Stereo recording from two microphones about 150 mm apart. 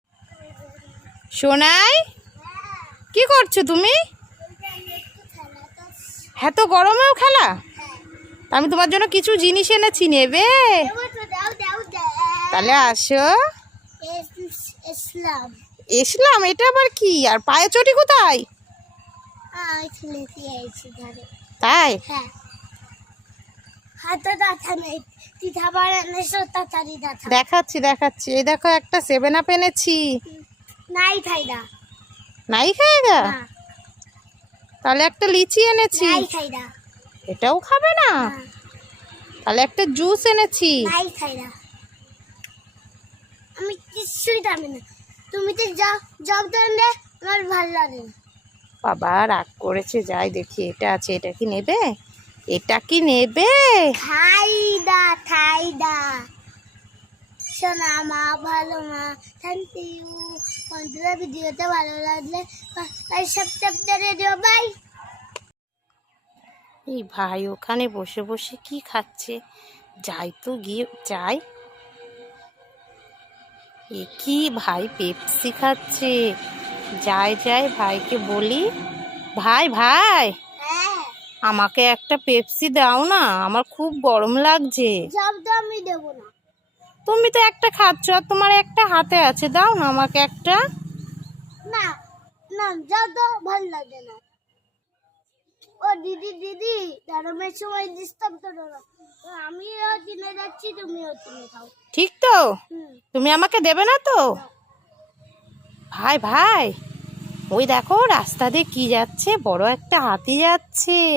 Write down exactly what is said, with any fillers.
সোনাই কি করছো তুমি? এত গরমেও খেলা? আমি তোমার জন্য কিছু জিনিস এনেছি, নেবে? তাহলে আসো। ইসলাম এটা আবার কি? আর পায়ে চটি কোথায়? তাই দেখাচ্ছি দেখাচ্ছি এই দেখো একটা সেভেন আপ এনেছি। নাই খাইদা নাই খাইদা তাহলে একটা লিচি এনেছি। এটাও খাবে না? তাহলে একটা জুস এনেছি। আমি কিছুই খাবে না। তুমি তো জব দেন আমার ভালো লাগে। বাবা রাগ করেছে, যাই দেখি এটা আছে, এটা কি নেবে? এটা কি নেবে? খাইদা খাইদা সোনা মা ভালো মা। Thank you. বন্ধুরা ভিডিওটা ভালো লাগলে সাবস্ক্রাইব করে দিও। বাই। এই ভাই ওখানে বসে বসে কি খাচ্ছে, যাই তো গিয়ে যাই। এ কি ভাই পেপসি খাচ্ছে, যাই যাই ভাইকে বলি, ভাই ভাই আমাকে একটা পেপসি দাও না, আমার খুব গরম লাগছে। আমি দেব না। তুমি তো একটা খাচ্ছ আর তোমার একটা হাতে আছে, দাও না আমাকে একটা। না না যাও তো, ভালো লাগে না। ও দিদি দিদি গরমের সময় ডিস্টার্ব করো না, আমিও কিনে যাচ্ছি তুমিও কিনে খাও। ঠিক তো? তুমি আমাকে দেবে না তো? ভাই ভাই ওই দেখো রাস্তা দিয়ে কি যাচ্ছে, বড় একটা হাতি যাচ্ছে।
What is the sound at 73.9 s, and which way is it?
A child's voice, centre (ahead or behind).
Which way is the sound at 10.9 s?
25° right (ahead or behind).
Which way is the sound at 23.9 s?
15° right (ahead or behind).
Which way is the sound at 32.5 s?
Centre (ahead or behind).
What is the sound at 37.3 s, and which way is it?
Speech, centre (ahead or behind).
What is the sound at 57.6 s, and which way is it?
A child's voice, 20° right (ahead or behind).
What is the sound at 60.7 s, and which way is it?
A child's voice, 20° right (ahead or behind).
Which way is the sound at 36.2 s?
10° right (ahead or behind).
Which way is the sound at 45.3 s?
20° right (ahead or behind).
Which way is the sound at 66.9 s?
Centre (ahead or behind).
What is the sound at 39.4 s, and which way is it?
A woman's voice, 5° right (ahead or behind).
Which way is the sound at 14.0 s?
20° right (ahead or behind).